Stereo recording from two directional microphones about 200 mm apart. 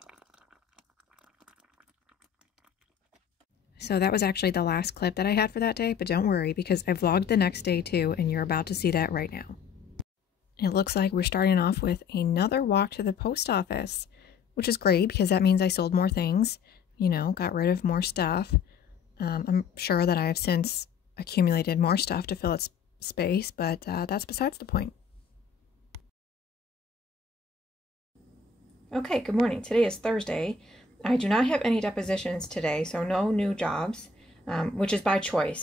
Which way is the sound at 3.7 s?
55° left (ahead or behind).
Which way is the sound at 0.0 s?
5° right (ahead or behind).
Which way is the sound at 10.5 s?
50° left (ahead or behind).